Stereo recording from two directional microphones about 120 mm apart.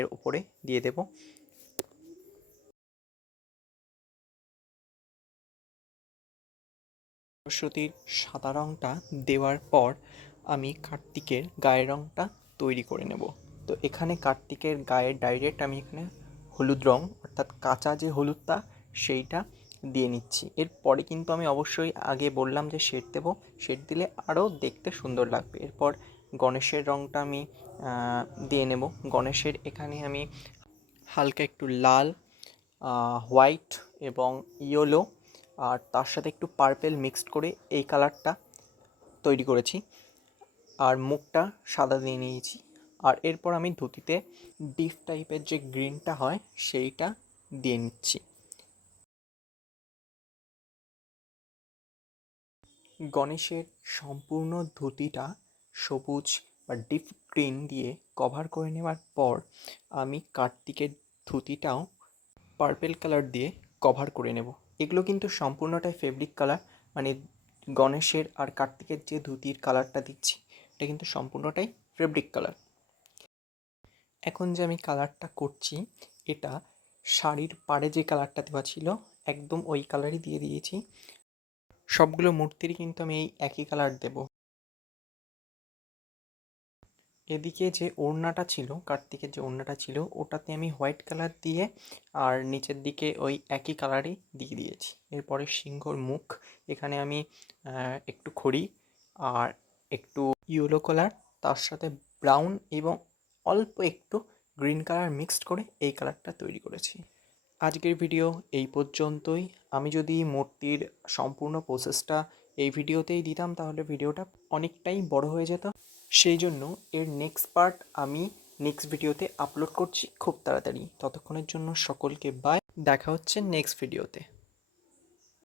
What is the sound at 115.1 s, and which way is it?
Speech, 30° left (ahead or behind).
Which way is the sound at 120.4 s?
30° left (ahead or behind).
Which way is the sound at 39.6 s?
45° left (ahead or behind).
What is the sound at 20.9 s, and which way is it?
Speech, 25° left (ahead or behind).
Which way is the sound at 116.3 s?
35° left (ahead or behind).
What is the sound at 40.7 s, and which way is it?
Speech, 30° left (ahead or behind).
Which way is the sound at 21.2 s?
15° left (ahead or behind).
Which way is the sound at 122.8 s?
90° left.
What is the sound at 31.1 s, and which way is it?
Speech, 90° left.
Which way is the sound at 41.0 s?
15° left (ahead or behind).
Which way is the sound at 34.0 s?
5° left (ahead or behind).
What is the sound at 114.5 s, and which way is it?
Speech, 55° left (ahead or behind).